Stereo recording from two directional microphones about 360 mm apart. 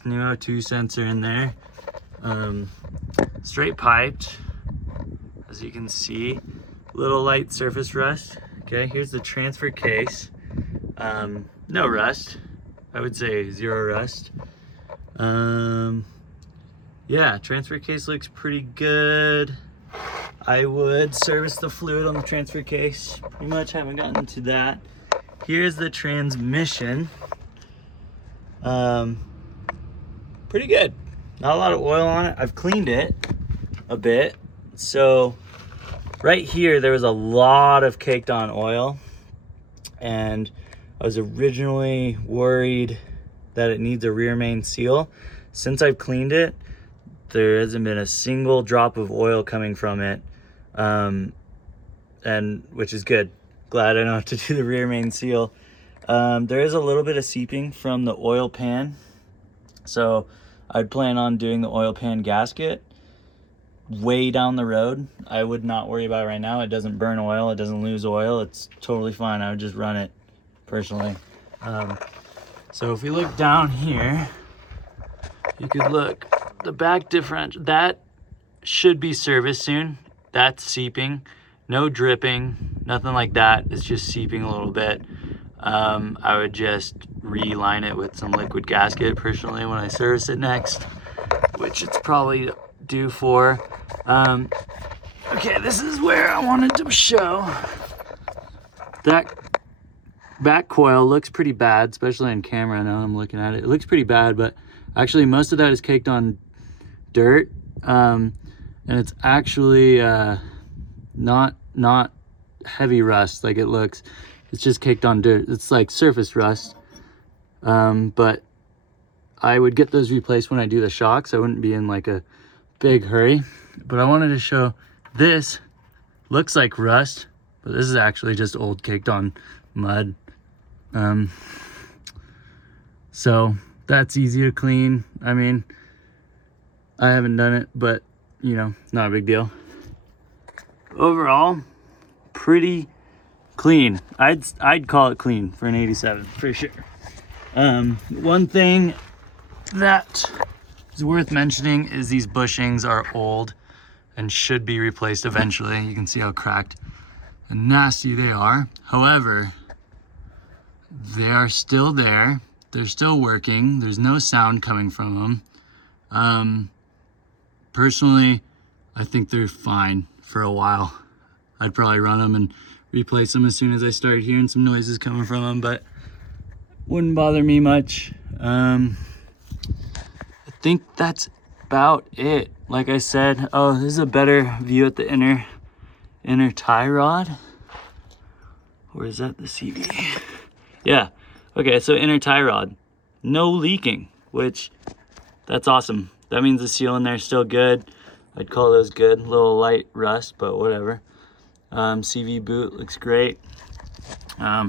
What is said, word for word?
New O two sensor in there. Um, straight piped, as you can see. Little light surface rust. Okay, here's the transfer case. Um, no rust. I would say zero rust. Um, yeah, transfer case looks pretty good. I would service the fluid on the transfer case. Pretty much haven't gotten into that. Here's the transmission. Um, pretty good. Not a lot of oil on it. I've cleaned it a bit. So right here, there was a lot of caked on oil. And I was originally worried that it needs a rear main seal. Since I've cleaned it, there hasn't been a single drop of oil coming from it, um, and which is good. Glad I don't have to do the rear main seal. Um, there is a little bit of seeping from the oil pan, so I'd plan on doing the oil pan gasket way down the road. I would not worry about it right now. It doesn't burn oil, it doesn't lose oil, it's totally fine. I would just run it personally. Um, so if we look down here, you could look, the back differential, that should be serviced soon. That's seeping, no dripping, nothing like that. It's just seeping a little bit. Um, I would just reline it with some liquid gasket personally when I service it next, which it's probably due for. Um, okay, this is where I wanted to show. That back coil looks pretty bad, especially on camera. Now I'm looking at it. It looks pretty bad, but actually most of that is caked on dirt, um, and it's actually uh, not not heavy rust like it looks. It's just caked on dirt. It's like surface rust, um, but I would get those replaced when I do the shocks. I wouldn't be in like a big hurry. But I wanted to show this. Looks like rust, but this is actually just old caked on mud. Um, so that's easy to clean. I mean, I haven't done it, but you know, not a big deal. Overall, pretty clean. I'd I'd call it clean for an eighty-seven for sure. Um, one thing that is worth mentioning is these bushings are old and should be replaced eventually. You can see how cracked and nasty they are. However, they are still there. They're still working. There's no sound coming from them. Um, personally, I think they're fine for a while. I'd probably run them and replace them as soon as I start hearing some noises coming from them, but wouldn't bother me much. Um, I think that's about it. Like I said, oh, this is a better view at the inner inner tie rod. Or is that the C V? Yeah. Okay, so inner tie rod, no leaking, which that's awesome. That means the seal in there is still good. I'd call those good. A little light rust, but whatever. Um, C V boot looks great. Um,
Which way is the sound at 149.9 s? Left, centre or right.
Centre.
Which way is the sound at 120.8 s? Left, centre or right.
Right.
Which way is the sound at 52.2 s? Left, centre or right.
Centre.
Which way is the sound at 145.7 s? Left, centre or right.
Centre.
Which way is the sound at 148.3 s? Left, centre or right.
Centre.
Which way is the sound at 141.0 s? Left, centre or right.
Centre.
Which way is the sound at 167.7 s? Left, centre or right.
Centre.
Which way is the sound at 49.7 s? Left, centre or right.
Centre.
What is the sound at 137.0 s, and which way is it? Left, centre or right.
Speech, centre.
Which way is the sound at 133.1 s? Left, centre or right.
Centre.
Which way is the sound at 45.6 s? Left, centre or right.
Centre.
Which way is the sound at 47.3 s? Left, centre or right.
Centre.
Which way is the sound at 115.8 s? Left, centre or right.
Centre.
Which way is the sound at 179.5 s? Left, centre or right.
Centre.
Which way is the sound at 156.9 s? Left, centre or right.
Centre.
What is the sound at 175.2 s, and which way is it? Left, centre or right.
Speech, centre.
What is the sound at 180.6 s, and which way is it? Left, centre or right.
Speech, centre.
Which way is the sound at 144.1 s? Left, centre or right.
Centre.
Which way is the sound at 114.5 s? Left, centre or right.
Centre.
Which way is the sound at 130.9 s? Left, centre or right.
Centre.